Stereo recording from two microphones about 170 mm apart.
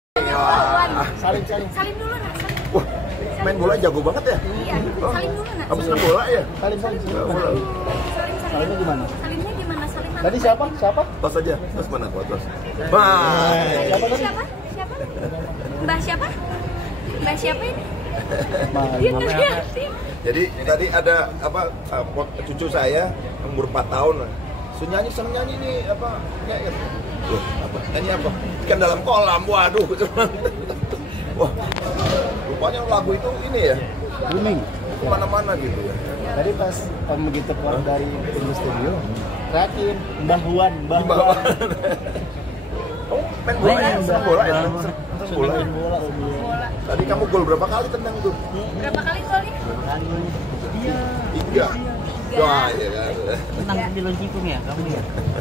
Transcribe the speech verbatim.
Salim, salim. Salim dulu, nak. Wah, main bola jago banget ya? Iya, salim dulu, nak. Habis main bola ya? Salim, salim. Salim, salimnya gimana? Salimnya gimana? Salim. Tadi siapa? Siapa? Tos aja. Tos mana? Tos. Bye. Siapa? Siapa? Siapa? Mbah siapa? Mbah siapa ini? Dia ngeliatin. Jadi tadi ada apa cucu saya umur empat tahun lah. So, nyanyi seneng nyanyi nih apa kayak loh, apa nyanyi apa? Ikan dalam kolam. Waduh. Wah. Rupanya lagu itu ini ya. Booming kemana-mana gitu ya. Tadi pas om begitu keluar dari studio, teriakin Mbah Wan, Mbah Wan. Oh, main bola ya? Main bola ya? Main bola. Bola. Tadi kamu gol berapa kali tendang tuh? Berapa kali golnya? Iya. Tiga. Tiga. Wah, iya kan. Menang di Cilung ya kamu ya?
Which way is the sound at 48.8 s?
5° left (ahead or behind).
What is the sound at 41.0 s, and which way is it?
A man's voice, 25° right (ahead or behind).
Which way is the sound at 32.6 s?
30° right (ahead or behind).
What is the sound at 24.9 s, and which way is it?
A man's voice, 35° right (ahead or behind).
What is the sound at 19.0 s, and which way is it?
Speech, 5° left (ahead or behind).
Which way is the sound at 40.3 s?
30° left (ahead or behind).